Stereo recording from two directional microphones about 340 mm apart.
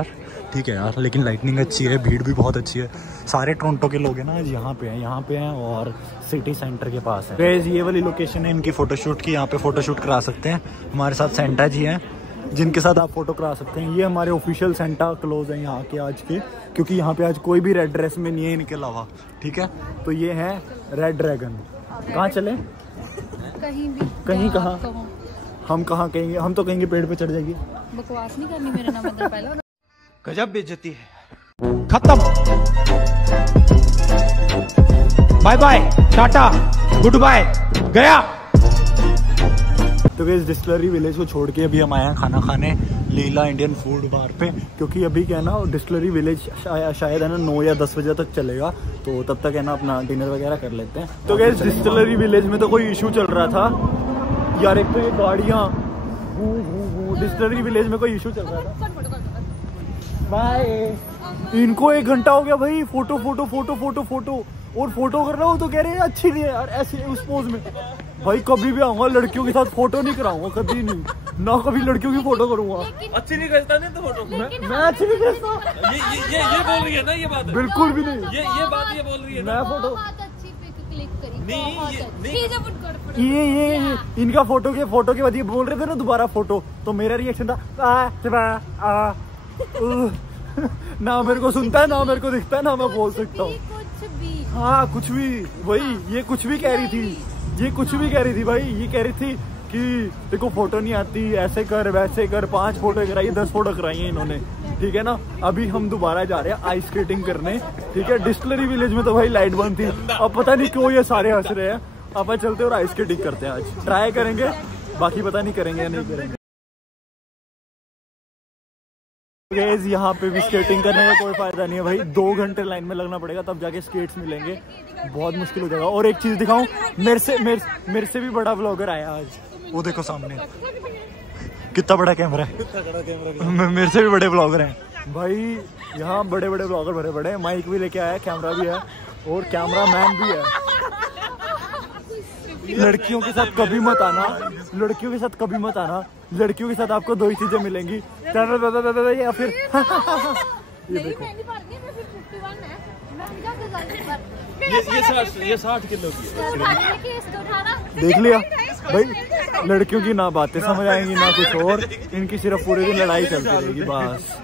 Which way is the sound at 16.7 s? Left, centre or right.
Centre.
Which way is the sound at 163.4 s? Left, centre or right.
Left.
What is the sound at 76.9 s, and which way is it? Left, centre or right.
Speech, centre.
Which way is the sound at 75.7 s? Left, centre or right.
Centre.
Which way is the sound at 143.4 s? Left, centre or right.
Centre.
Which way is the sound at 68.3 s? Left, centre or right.
Centre.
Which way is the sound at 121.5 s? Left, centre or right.
Centre.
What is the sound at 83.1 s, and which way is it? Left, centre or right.
Speech, centre.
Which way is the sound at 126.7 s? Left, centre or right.
Left.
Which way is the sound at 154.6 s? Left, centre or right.
Centre.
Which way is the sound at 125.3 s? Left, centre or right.
Left.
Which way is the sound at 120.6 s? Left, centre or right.
Left.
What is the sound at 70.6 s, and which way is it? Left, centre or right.
Speech, centre.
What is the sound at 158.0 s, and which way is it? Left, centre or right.
Speech, left.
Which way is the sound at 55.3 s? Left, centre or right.
Centre.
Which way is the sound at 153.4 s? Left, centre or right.
Centre.